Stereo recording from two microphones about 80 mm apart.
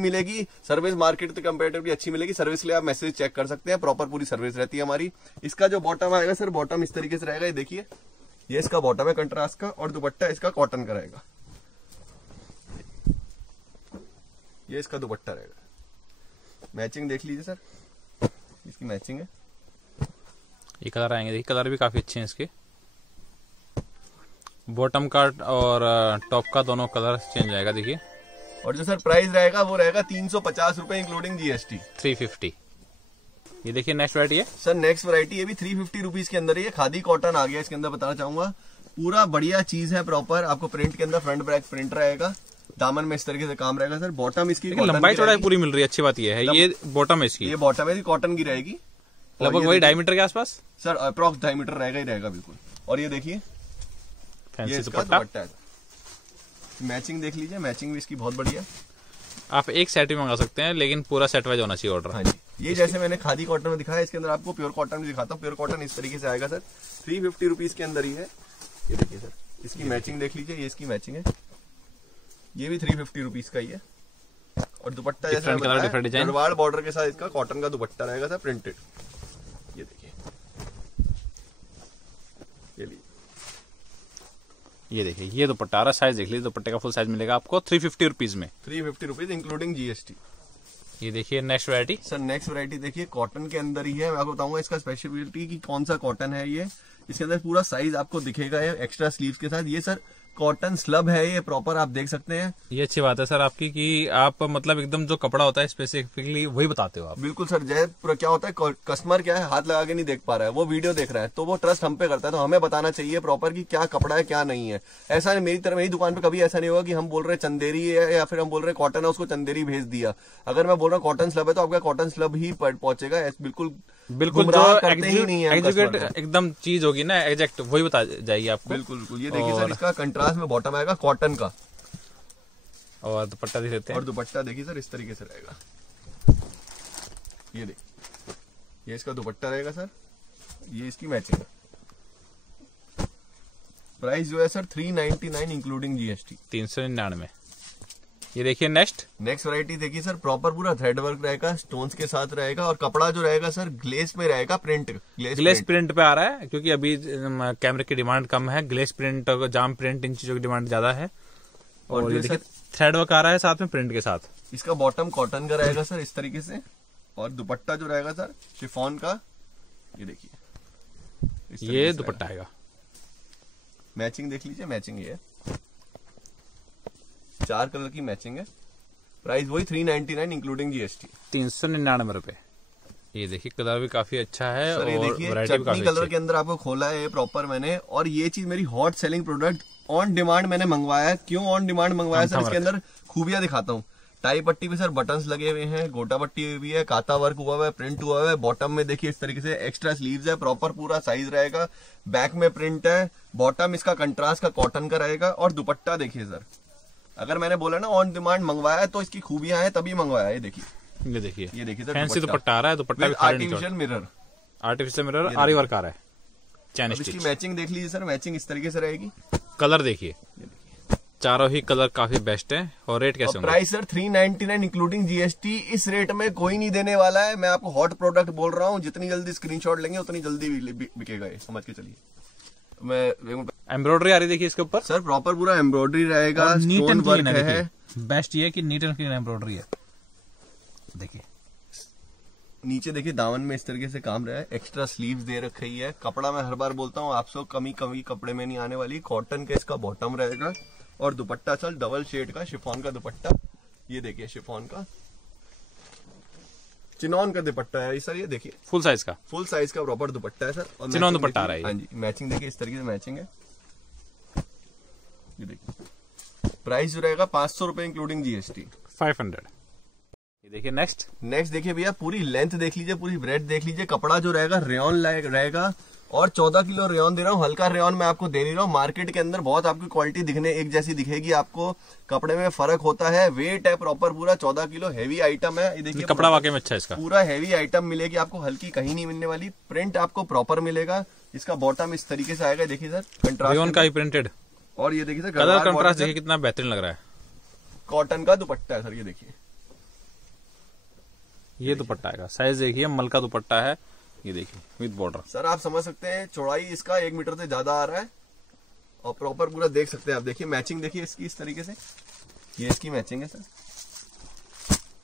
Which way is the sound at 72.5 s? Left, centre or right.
Centre.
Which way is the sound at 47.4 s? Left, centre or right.
Centre.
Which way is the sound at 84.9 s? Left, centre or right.
Right.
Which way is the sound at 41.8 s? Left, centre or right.
Centre.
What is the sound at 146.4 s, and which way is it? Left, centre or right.
Speech, centre.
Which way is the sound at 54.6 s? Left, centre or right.
Centre.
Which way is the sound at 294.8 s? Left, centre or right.
Centre.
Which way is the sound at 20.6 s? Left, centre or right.
Centre.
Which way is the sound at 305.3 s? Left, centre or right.
Left.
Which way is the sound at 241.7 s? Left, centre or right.
Centre.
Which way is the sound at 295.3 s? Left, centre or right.
Centre.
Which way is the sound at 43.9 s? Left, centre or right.
Centre.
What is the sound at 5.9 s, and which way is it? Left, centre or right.
Speech, centre.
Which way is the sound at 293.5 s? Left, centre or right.
Centre.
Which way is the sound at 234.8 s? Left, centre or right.
Centre.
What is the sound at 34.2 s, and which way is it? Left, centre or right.
Speech, right.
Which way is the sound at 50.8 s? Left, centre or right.
Centre.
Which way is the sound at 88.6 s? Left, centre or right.
Centre.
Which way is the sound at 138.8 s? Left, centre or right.
Centre.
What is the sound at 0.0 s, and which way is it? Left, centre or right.
A man's voice, centre.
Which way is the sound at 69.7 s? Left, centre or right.
Left.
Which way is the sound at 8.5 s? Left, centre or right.
Left.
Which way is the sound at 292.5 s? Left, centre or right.
Centre.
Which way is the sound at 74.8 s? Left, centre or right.
Centre.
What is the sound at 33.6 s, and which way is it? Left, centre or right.
Speech, right.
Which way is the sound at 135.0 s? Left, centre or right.
Centre.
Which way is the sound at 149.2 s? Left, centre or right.
Centre.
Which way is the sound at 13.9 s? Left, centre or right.
Left.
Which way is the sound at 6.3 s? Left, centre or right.
Left.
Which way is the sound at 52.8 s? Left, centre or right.
Centre.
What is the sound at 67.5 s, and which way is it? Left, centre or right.
Speech, left.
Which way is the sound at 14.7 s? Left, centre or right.
Left.